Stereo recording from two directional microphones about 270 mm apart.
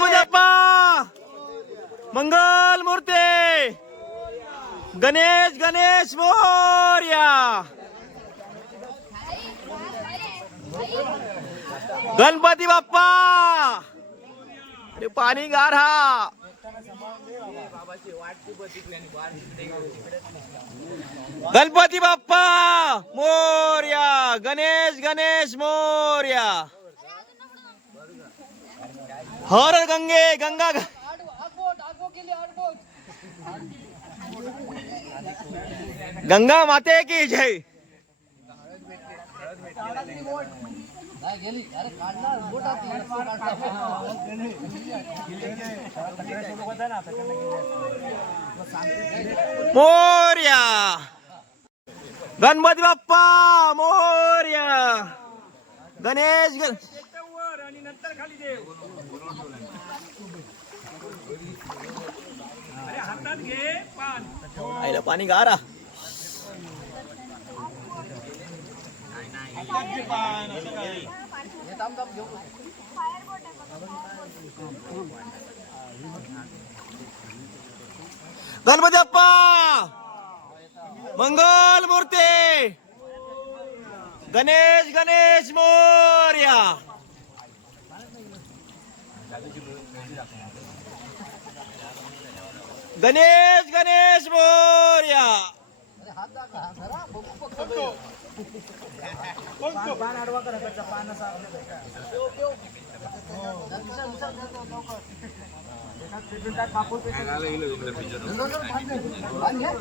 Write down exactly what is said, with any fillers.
मंगल मूर्ती गणेश गणेश मोरया गणपती बाप्पा अरे पाणी गार हा गणपती बाप्पा मोरया गणेश गणेश मोरया हर गंगे गंगा गंगा माते की जय मोरया गणपती बाप्पा मोरया गणेश गणेश आईला पाणी गारा गणपती बाप्पा मंगल मूर्ती गणेश गणेश मोरया गणेश गणेश मोरया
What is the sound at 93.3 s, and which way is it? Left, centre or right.
Speech, left.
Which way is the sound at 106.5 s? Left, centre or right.
Centre.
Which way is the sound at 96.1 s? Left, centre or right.
Centre.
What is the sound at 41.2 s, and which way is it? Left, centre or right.
Speech, centre.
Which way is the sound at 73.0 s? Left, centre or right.
Centre.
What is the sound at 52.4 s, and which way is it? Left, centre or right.
A man's voice, centre.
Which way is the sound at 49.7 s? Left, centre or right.
Centre.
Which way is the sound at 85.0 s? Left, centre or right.
Left.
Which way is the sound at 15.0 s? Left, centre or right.
Centre.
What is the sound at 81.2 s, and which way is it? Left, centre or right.
A man's voice, left.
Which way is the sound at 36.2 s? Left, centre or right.
Centre.